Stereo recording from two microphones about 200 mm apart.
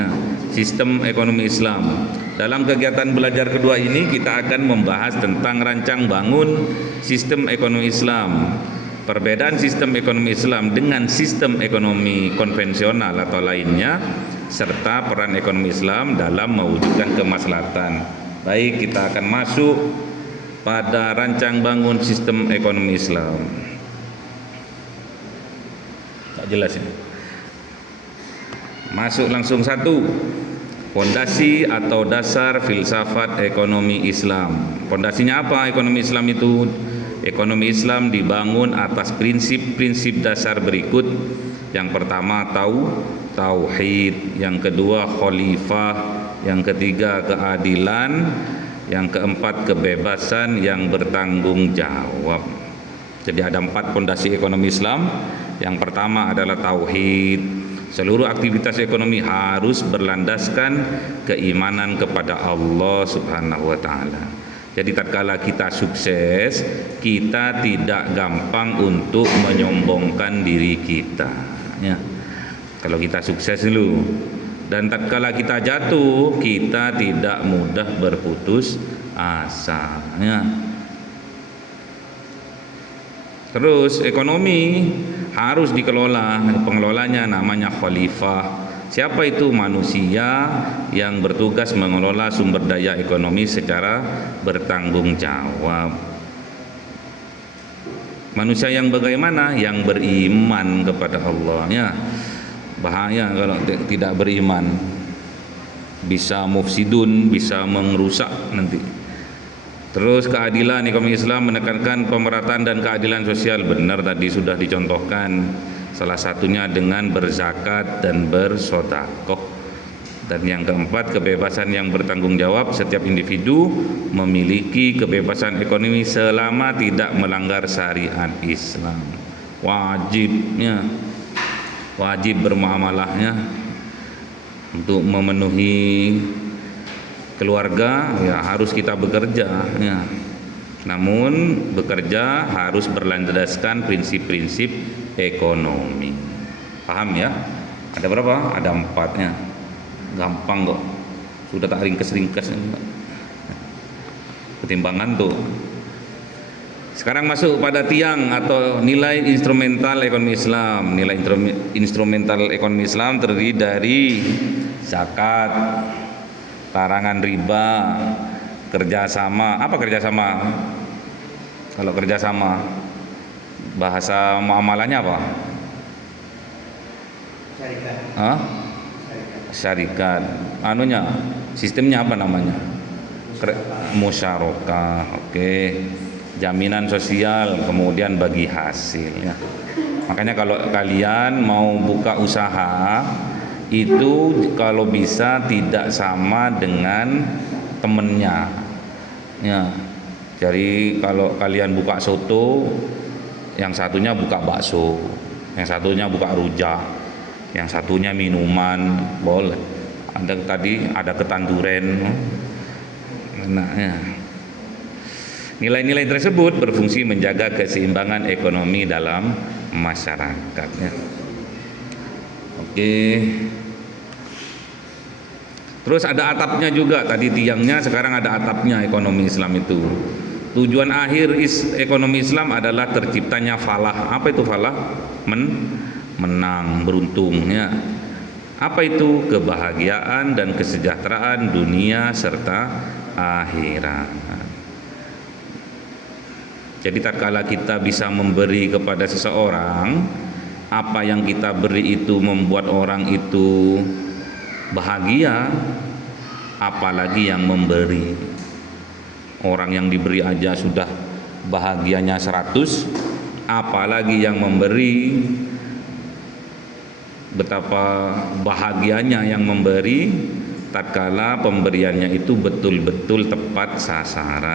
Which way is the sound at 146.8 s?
40° right (ahead or behind).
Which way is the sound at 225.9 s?
45° right (ahead or behind).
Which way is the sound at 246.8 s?
45° right (ahead or behind).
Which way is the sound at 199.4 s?
45° right (ahead or behind).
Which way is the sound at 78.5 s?
45° right (ahead or behind).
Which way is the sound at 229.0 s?
50° right (ahead or behind).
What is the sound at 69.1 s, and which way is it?
Speech, 50° right (ahead or behind).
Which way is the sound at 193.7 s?
45° right (ahead or behind).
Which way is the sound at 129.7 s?
45° right (ahead or behind).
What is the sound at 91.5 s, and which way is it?
A man's voice, 45° right (ahead or behind).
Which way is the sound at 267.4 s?
45° right (ahead or behind).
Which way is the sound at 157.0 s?
45° right (ahead or behind).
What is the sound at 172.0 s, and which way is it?
A man's voice, 45° right (ahead or behind).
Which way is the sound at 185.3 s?
45° right (ahead or behind).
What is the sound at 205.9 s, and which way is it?
A man's voice, 40° right (ahead or behind).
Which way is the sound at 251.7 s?
45° right (ahead or behind).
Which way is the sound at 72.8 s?
50° right (ahead or behind).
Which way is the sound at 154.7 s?
50° right (ahead or behind).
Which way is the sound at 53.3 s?
45° right (ahead or behind).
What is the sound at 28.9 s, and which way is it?
A man's voice, 45° right (ahead or behind).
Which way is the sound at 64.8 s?
45° right (ahead or behind).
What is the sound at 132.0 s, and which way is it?
A man's voice, 50° right (ahead or behind).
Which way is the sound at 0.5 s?
50° right (ahead or behind).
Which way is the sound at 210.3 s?
45° right (ahead or behind).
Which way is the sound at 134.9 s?
50° right (ahead or behind).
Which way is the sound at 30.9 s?
45° right (ahead or behind).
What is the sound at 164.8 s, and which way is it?
A man's voice, 45° right (ahead or behind).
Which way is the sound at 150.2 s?
50° right (ahead or behind).